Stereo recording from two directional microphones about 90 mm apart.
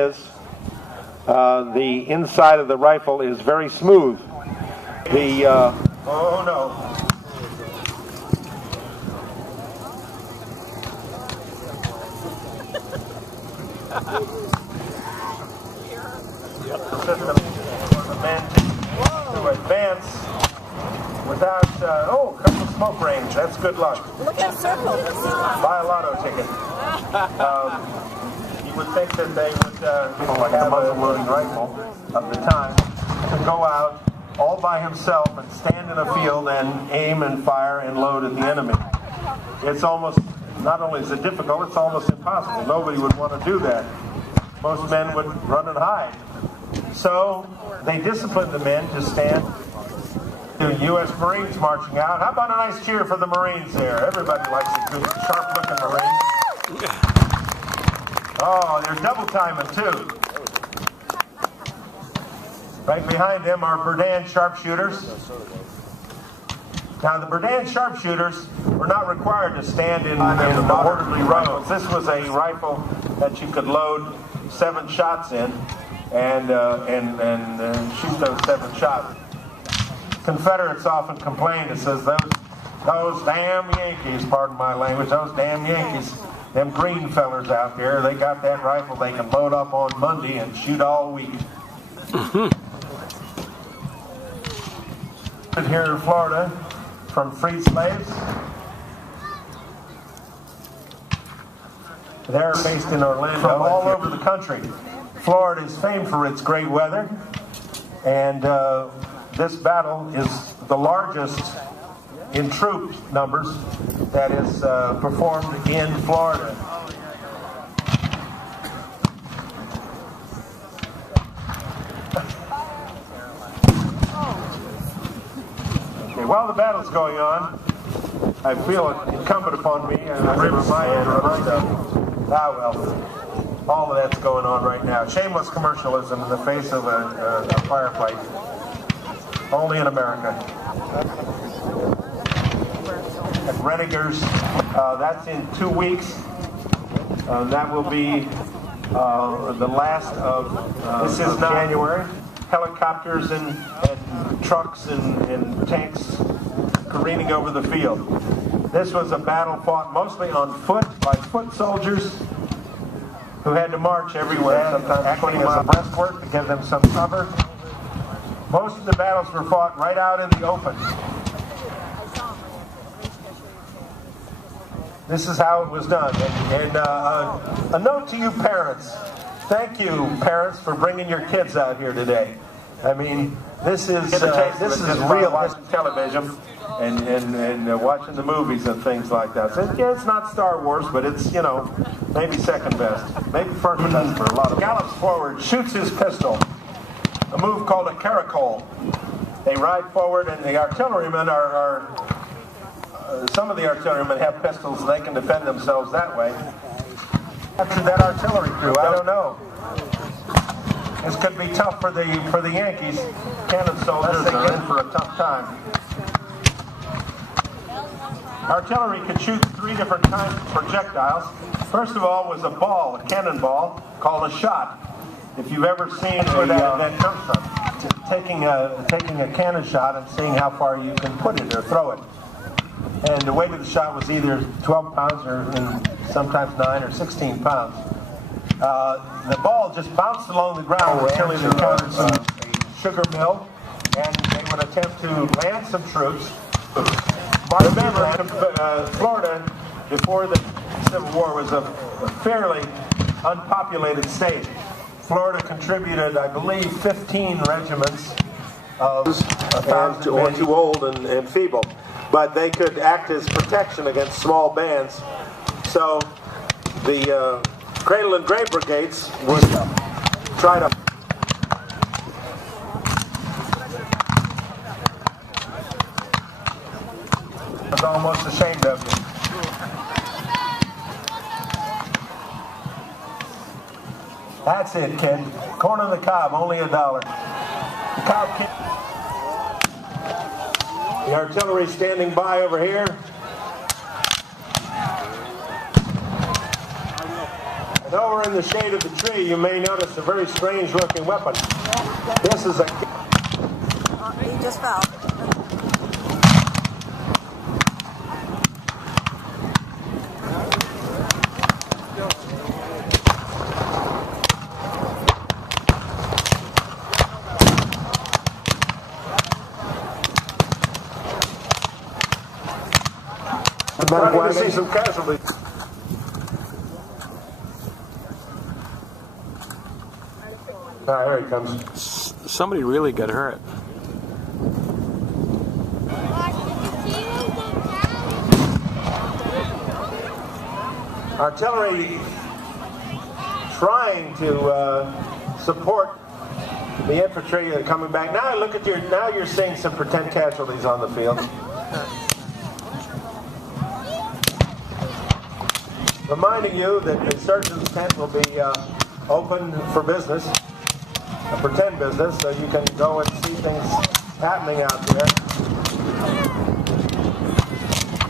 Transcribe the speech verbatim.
Uh, the inside of the rifle is very smooth. The uh, oh no. System for the men to advance without uh, oh, a couple of smoke range. That's good luck. Look at circle. Buy a lotto ticket. Um, You would think that they would uh, like have a muzzle-loading rifle of the time to go out all by himself and stand in a field and aim and fire and load at the enemy. It's almost, not only is it difficult, it's almost impossible. Nobody would want to do that. Most men would run and hide. So they disciplined the men to stand. The U S Marines marching out. How about a nice cheer for the Marines there? Everybody likes a good, sharp-looking Marine. Oh, they're double timing too. Right behind them are Berdan sharpshooters. Now the Berdan sharpshooters were not required to stand in, in orderly rows. This was a rifle that you could load seven shots in and, uh, and, and uh, shoot those seven shots. Confederates often complained. It says those, those damn Yankees, pardon my language, those damn Yankees, them green fellers out there, they got that rifle they can load up on Monday and shoot all week. Here in Florida, from freed slaves. They're based in Orlando. From all over the country. Florida is famed for its great weather, and uh, this battle is the largest in troop numbers that is uh, performed in Florida. Okay, while the battle's going on, I feel it incumbent upon me and I remind you, ah well, all of that's going on right now. Shameless commercialism in the face of a, a, a firefight. Only in America. At Renegers, uh, that's in two weeks. Uh, that will be uh, the last of, uh, this is not January. Helicopters and, and trucks and, and tanks careening over the field. This was a battle fought mostly on foot by foot soldiers who had to march everywhere, sometimes acting as a breastwork to give them some cover. Most of the battles were fought right out in the open. This is how it was done. And, and uh, a note to you parents. Thank you, parents, for bringing your kids out here today. I mean, this is uh, this is real television and and, and uh, watching the movies and things like that. So, yeah, it's not Star Wars, but it's, you know, maybe second best, maybe first best for a lot of. Gallops forward, shoots his pistol. A move called a caracole. They ride forward, and the artillerymen are. are Uh, some of the artillerymen have pistols, and they can defend themselves that way. After that artillery crew, I don't know. This could be tough for the for the Yankees. Cannon soldiers are in for a tough time. Artillery could shoot three different kinds of projectiles. First of all was a ball, a cannonball, called a shot. If you've ever seen where that, uh, that comes from, taking a taking a cannon shot and seeing how far you can put it or throw it. And the weight of the shot was either twelve pounds or sometimes nine or sixteen pounds. Uh, the ball just bounced along the ground oh, until it encountered some uh, sugar mill, and they would attempt to land some troops. Remember, uh, Florida, before the Civil War, was a, a fairly unpopulated state. Florida contributed, I believe, fifteen regiments of a thousand or too old and, and feeble. But they could act as protection against small bands. So the uh, Cradle and Grave Brigades would try to... I was almost ashamed of you. That's it, kid. Corn on the cob, only a dollar. The cob kid. The artillery standing by over here. And over in the shade of the tree, you may notice a very strange looking weapon. This is a... He just fell. I'm going to see some casualties. Ah, here he comes. Somebody really got hurt. Artillery trying to uh, support the infantry that are coming back. Now look at your. Now you're seeing some pretend casualties on the field. Reminding you that the surgeon's tent will be uh, open for business, a pretend business, so you can go and see things happening out there.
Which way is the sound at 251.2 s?
35° right (ahead or behind).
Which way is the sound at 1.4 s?
20° left (ahead or behind).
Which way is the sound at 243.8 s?
5° left (ahead or behind).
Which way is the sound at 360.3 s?
5° right (ahead or behind).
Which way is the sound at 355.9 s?
Centre (ahead or behind).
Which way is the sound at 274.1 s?
30° left (ahead or behind).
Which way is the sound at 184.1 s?
35° right (ahead or behind).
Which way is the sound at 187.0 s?
35° right (ahead or behind).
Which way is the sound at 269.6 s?
Centre (ahead or behind).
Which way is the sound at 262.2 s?
35° right (ahead or behind).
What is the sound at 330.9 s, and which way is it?
A man's voice, 35° right (ahead or behind).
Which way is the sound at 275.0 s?
15° left (ahead or behind).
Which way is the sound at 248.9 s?
20° left (ahead or behind).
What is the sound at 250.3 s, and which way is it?
Speech, 5° right (ahead or behind).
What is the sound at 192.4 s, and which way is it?
Speech, centre (ahead or behind).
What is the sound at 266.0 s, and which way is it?
Chop, centre (ahead or behind).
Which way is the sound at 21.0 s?
Centre (ahead or behind).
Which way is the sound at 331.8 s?
Centre (ahead or behind).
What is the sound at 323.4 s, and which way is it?
Fowl, centre (ahead or behind).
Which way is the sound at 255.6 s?
40° right (ahead or behind).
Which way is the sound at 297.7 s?
10° right (ahead or behind).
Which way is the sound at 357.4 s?
Centre (ahead or behind).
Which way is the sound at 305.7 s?
Centre (ahead or behind).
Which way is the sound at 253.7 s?
40° right (ahead or behind).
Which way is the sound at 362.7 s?
Centre (ahead or behind).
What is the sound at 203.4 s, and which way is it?
Speech, 30° right (ahead or behind).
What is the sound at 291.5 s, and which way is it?
A man's voice, 40° left (ahead or behind).